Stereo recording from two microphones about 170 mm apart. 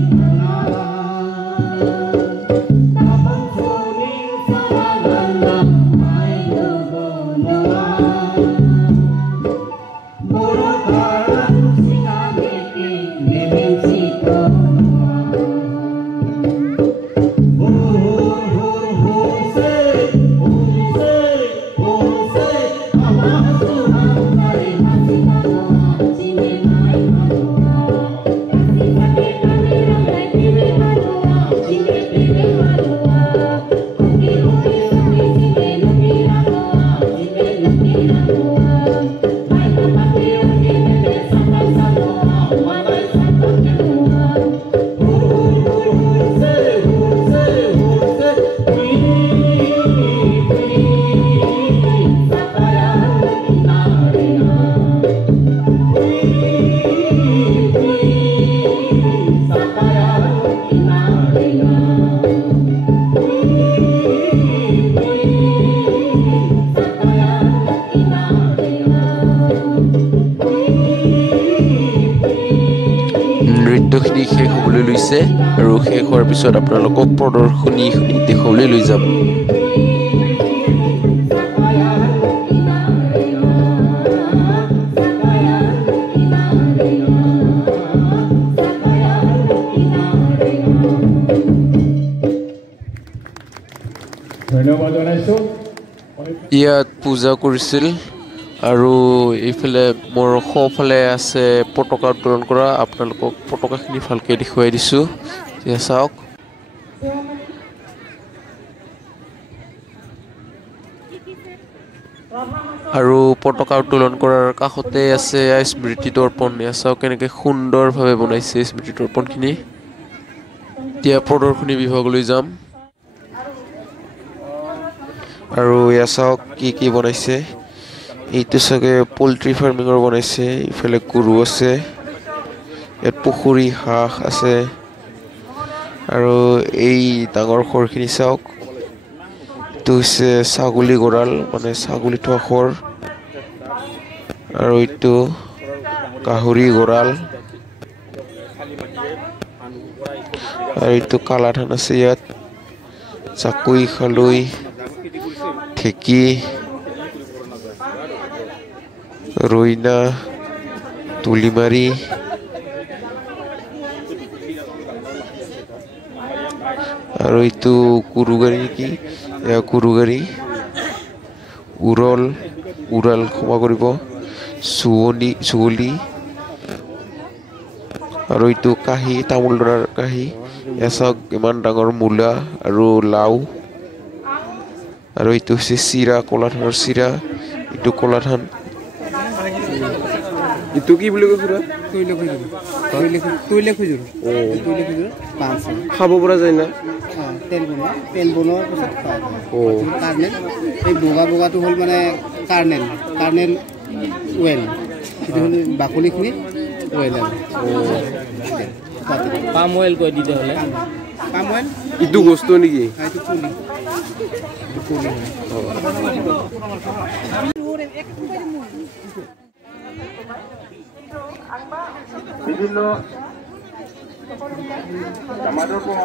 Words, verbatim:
নৃত্যখিনি শেষ হ'বলৈ লৈছে আৰু শেষ হোৱাৰ পিছত আপোনালোকক প্ৰদৰ্শনী দেখাবলৈ লৈ যাম। ইয়াত পূজা কৰিছিল আৰু এইফালে মোৰ সোঁফালে আছে পতাকা উত্তোলন কৰা। আপোনালোকক পতাকাখিনি ভালকৈ দেখুৱাই দিছোঁ, এতিয়া চাওক। আৰু পতাকা উত্তোলন কৰাৰ কাষতে আছে স্মৃতি দৰ্পণ। এয়া চাওক কেনেকৈ সুন্দৰভাৱে বনাইছে স্মৃতি দৰ্পণখিনি। এতিয়া প্ৰদৰ্শনী বিভাগলৈ যাম আৰু এয়া চাওক কি কি বনাইছে। এইটো চাগে পল্ট্ৰি ফাৰ্মিঙৰ বনাইছে। ইফালে গৰু আছে, ইয়াত পুখুৰী, হাঁহ আছে আৰু এই ডাঙৰ ঘৰখিনি চাওক, এইটো হৈছে ছাগলী গঁৰাল, মানে ছাগলী থোৱা ঘৰ। আৰু এইটো গাহৰি গঁৰাল আৰু এইটো কালা ধান আছে। ইয়াত জাকৈ, খালৈ, ঢেঁকী, ৰইনা, তুলিমাৰি আৰু এইটো গৰু গাড়ী নেকি, এয়া গৰু গাড়ী, উৰল উৰাল ক্ষমা কৰিব, চুৱনি চুৱলি আৰু এইটো কাঁহী, তামোল দৰাৰ কাঁহী। এয়া চাওক ইমান ডাঙৰ মূলা আৰু লাও। আৰু এইটো হৈছে চিৰা, কলা ধানৰ চিৰা, এইটো কলা ধান। এইটো কি বুলি কৈছো খাব পৰা যায় না? তেল বনোৱা তেল বনোৱাৰ পিছত কাৰ্নেল, এই বগা বগাটো হ'ল মানে কাৰ্নেল, কাৰ্নেল ৱেল, সেইটো হ'ল বাকলিখিনি ৱেল আৰু পাম অইল কৈ দিতে হ'লে পাম অইল। এইটো বস্তু নেকি? এইটো পুলি পুলি বিভিন্ন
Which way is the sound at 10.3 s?
20° left (ahead or behind).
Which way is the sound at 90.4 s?
20° left (ahead or behind).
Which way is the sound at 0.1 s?
20° left (ahead or behind).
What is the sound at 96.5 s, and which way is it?
A man's voice, centre (ahead or behind).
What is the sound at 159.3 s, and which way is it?
Speech, centre (ahead or behind).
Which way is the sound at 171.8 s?
Centre (ahead or behind).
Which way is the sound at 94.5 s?
20° left (ahead or behind).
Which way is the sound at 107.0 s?
60° right (ahead or behind).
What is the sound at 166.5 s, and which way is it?
Speech, centre (ahead or behind).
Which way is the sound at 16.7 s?
20° left (ahead or behind).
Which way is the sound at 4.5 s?
25° left (ahead or behind).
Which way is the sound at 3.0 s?
20° left (ahead or behind).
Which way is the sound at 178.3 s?
Centre (ahead or behind).